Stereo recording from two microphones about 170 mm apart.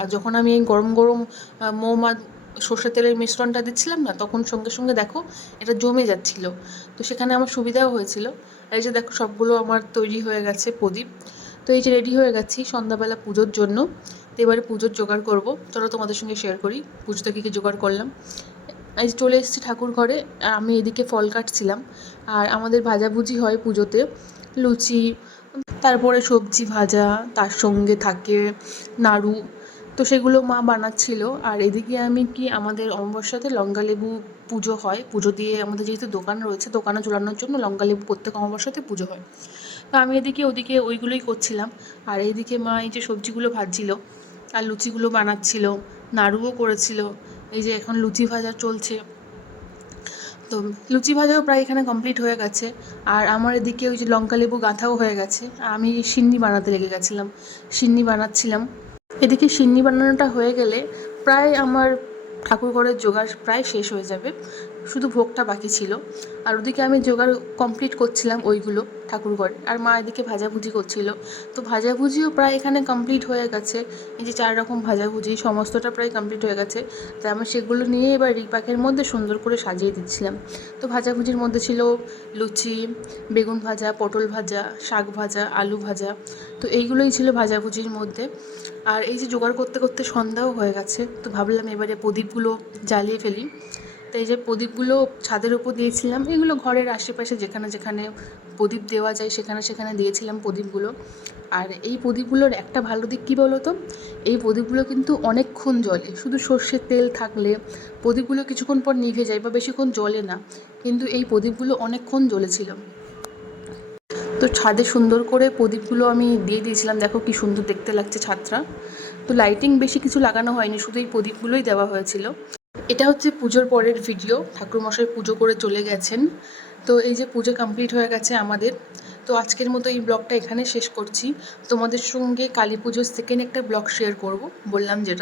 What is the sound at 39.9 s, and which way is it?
A woman's voice, 30° left (ahead or behind).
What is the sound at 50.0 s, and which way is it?
A woman's voice, 35° left (ahead or behind).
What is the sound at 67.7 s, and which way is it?
A woman's voice, 30° left (ahead or behind).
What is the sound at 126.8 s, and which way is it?
Speech, 30° left (ahead or behind).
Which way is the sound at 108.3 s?
25° left (ahead or behind).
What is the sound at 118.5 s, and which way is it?
A woman's voice, 20° left (ahead or behind).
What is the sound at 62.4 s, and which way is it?
A woman's voice, 35° left (ahead or behind).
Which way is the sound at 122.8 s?
45° left (ahead or behind).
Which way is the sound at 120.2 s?
35° left (ahead or behind).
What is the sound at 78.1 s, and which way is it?
A woman's voice, 30° left (ahead or behind).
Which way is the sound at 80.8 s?
25° left (ahead or behind).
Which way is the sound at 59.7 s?
25° left (ahead or behind).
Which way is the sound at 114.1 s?
35° left (ahead or behind).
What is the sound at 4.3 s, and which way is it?
Speech, 30° left (ahead or behind).